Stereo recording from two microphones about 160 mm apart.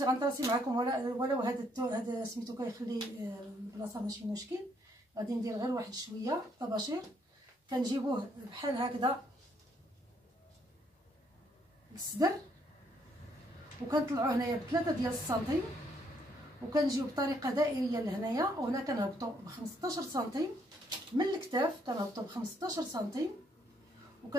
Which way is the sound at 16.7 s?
25° right (ahead or behind).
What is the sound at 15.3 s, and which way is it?
A woman's voice, 20° right (ahead or behind).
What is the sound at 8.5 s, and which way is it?
Speech, 30° right (ahead or behind).